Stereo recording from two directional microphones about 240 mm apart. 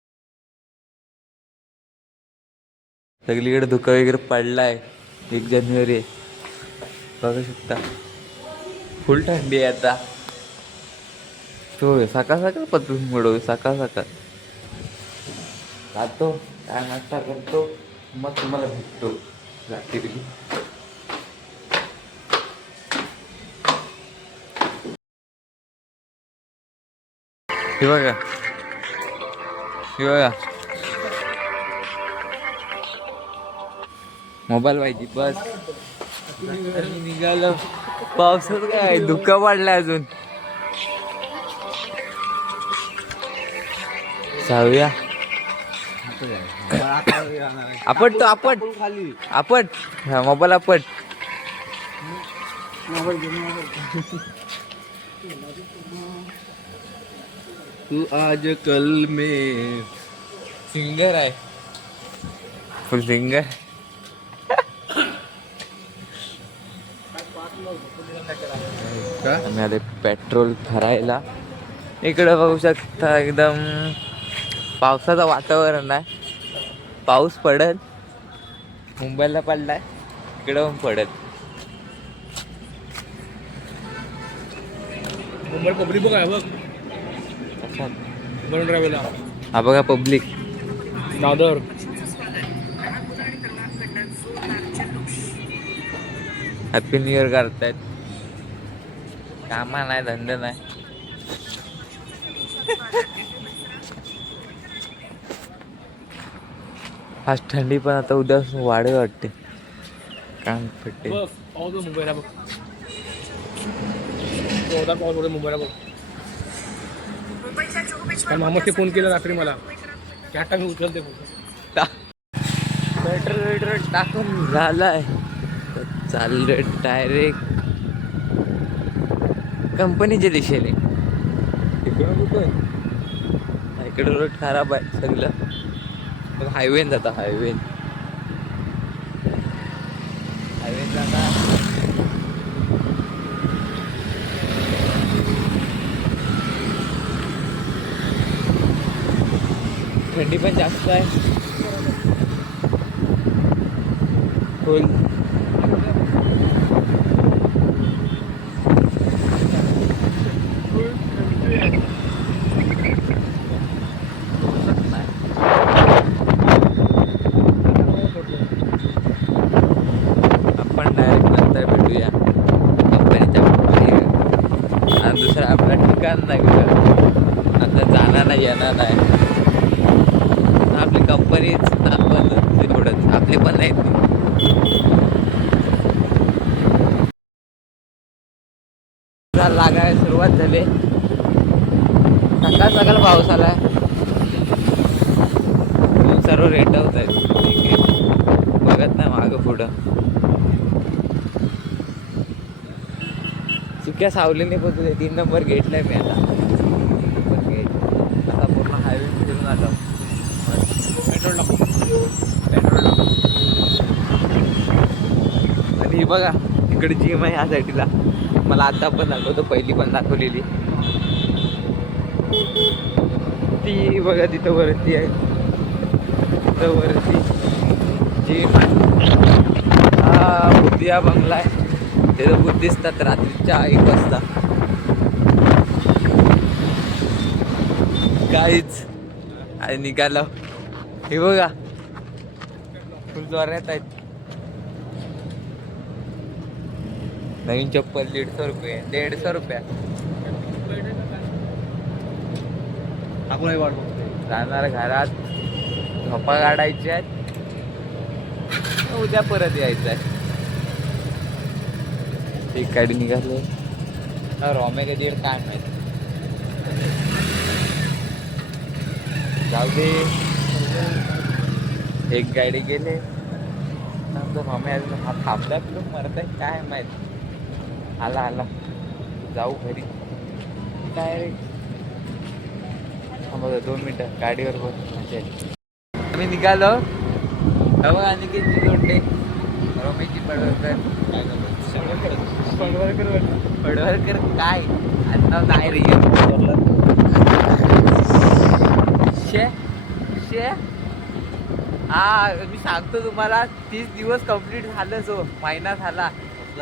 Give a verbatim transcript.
सगळीकडे धुकं वगैरे पडलाय. एक जानेवारी बघू शकता. फुल थंडी आहे आता. तो सकाळ सकाळ पतून मिळव सकाळ सकाळ जातो काय नाश्ता करतो मग तुम्हाला भेटतो रात्री. हे बघा हे बघा मोबाईल पाहिजे बस. निघालं पावसात काय धुका वाढलाय अजून. जाऊया आपण तो आपण आपण हा मोबाईल आपण तू आज कल में सिंगर आहे फुल सिंगर. आम्ही आले पेट्रोल भरायला. इकडे बघू शकता एकदम पावसाचं वातावरण आहे. पाऊस पडेल. मुंबईला पडलाय इकडे पण पडेल. मुंबई पब्लिक बघा बघ ड्रायव्हरला. हा बघा public Dadar. Happy new year करतायत. कामा नाही धंदा नाही. आज थंडी पण आता उद्या वाढे वाटते. कान फटे मुंबईला बघ. मुंबईला बघ. मामाचे फोन केला रात्री मला त्या टाइम उचलते. पेट्रोल वेट्रोल टाकून झालाय. चाललं डायरेक्ट कंपनीच्या दिशेने. इकडं कुठं इकडं रोड खराब आहे सगळं. हायवे जाता हायवे हायवे जाता. थंडी पण जास्त आहे. फुल आपण डायरेक्ट नंतर भेटूया कंपनीच्या पुढे. आणि दुसरं आपलं ठिकाण नाही का आता जाणार नाही येणार नाही. आपली कंपनीच आपण तेवढंच आपली पण नाही. लागायला सुरुवात झाली. सकाळ सकाळ पाऊस आला. सर्व रेटवत आहेत बघत नाही मागं पुढं. सुक्या सावलीने पण तुझे तीन नंबर गेटला मी आता. गेट आता पूर्ण हायवे फिरून आलो. पेट्रोल टाकू पेट्रोल टाकू. आणि बघा इकडे जिम आहे ह्या साईडला. मला आता पण दाखवतो पहिली पण दाखवलेली ती बघा तिथं वरती आहे. तिथं वरती जिम आहे. हा बुद्धिया बंगला आहे. ते बुद्ध दिसतात रात्रीच्या एक वाजता. काहीच आणि निघालो. हे बघा फुल जोरात आहेत. नवीन चप्पल दीडशे रुपये दीडशे रुपया. जाणार घरात झोपा काढायच्या आहेत. उद्या परत यायचं आहे. एक गाडी निघाले. रॉमे का दीड काय माहिती. जाऊ दे. एक गाडी गेले रॉमे अजून हा थांबला कुठं मरत आहे काय माहिती. आला आला जाऊ घरी डायरेक्ट. थांबा दोन मिनटं गाडीवर बस. आम्ही निघालो. बघा आणि किती जोडले रमेशजी पडवळकर पडवळकर पडवळकर काय आता नाही रे. शे शे हा मी सांगतो तुम्हाला तीस दिवस कंप्लीट झालं. जो महिना झाला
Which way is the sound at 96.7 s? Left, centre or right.
Centre.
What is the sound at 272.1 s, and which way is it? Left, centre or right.
Speech, centre.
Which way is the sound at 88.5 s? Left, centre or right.
Right.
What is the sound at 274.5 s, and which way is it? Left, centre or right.
Speech, centre.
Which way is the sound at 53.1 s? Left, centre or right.
Centre.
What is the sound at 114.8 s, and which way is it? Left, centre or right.
Speech, left.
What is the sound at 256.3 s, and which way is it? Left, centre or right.
Speech, centre.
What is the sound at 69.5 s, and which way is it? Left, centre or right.
Speech, centre.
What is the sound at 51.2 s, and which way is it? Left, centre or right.
Music, centre.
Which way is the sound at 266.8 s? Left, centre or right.
Right.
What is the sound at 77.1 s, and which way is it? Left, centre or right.
Speech, centre.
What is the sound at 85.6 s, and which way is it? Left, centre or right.
A man's voice, right.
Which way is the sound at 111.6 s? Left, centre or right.
Left.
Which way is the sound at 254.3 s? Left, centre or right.
Centre.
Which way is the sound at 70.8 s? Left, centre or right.
Right.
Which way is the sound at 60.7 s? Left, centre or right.
Left.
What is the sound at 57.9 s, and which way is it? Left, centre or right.
Speech, left.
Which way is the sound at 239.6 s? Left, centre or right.
Centre.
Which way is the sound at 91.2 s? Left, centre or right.
Left.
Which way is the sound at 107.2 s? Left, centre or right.
Centre.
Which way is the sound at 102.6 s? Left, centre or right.
Centre.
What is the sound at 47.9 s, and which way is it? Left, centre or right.
Speech, centre.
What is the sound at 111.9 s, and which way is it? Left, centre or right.
Speech, left.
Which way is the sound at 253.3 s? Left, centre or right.
Left.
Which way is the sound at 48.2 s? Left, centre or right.
Centre.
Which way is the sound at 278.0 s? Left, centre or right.
Centre.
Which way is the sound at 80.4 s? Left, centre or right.
Centre.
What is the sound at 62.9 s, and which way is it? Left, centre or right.
Speech, centre.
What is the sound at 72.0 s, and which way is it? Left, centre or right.
Speech, centre.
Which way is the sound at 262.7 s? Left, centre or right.
Centre.